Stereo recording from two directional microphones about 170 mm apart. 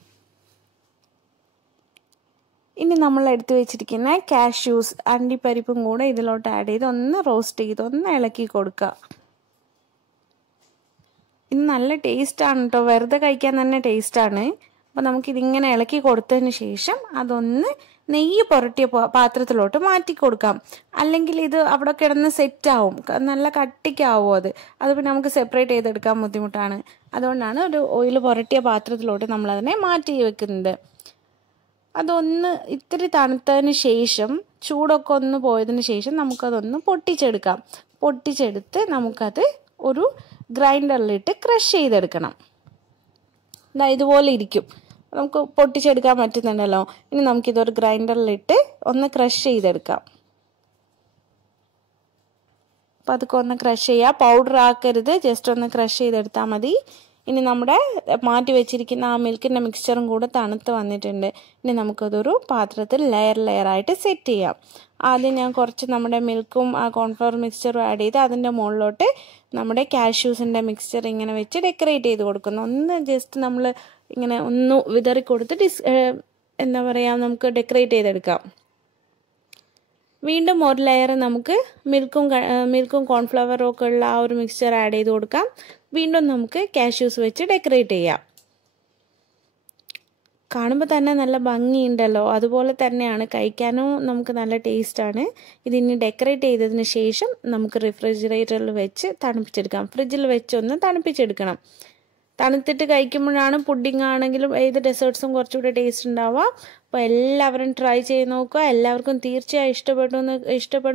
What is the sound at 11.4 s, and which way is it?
Speech, 40° right (ahead or behind).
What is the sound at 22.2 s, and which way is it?
A woman's voice, 35° right (ahead or behind).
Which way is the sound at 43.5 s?
30° right (ahead or behind).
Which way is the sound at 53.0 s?
40° right (ahead or behind).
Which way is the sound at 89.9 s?
40° right (ahead or behind).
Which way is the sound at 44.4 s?
35° right (ahead or behind).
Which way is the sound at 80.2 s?
35° right (ahead or behind).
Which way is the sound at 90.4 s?
40° right (ahead or behind).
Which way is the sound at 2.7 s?
40° right (ahead or behind).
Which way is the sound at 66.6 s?
35° right (ahead or behind).